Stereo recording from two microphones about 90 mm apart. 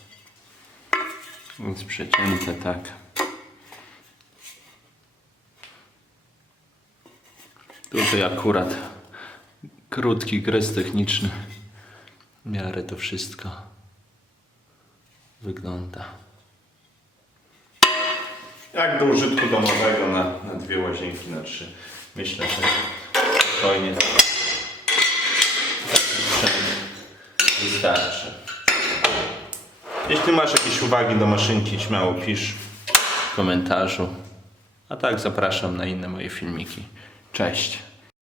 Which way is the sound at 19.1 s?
20° left (ahead or behind).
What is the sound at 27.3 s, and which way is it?
Cutlery, 5° right (ahead or behind).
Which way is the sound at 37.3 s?
20° left (ahead or behind).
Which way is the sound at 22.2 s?
10° left (ahead or behind).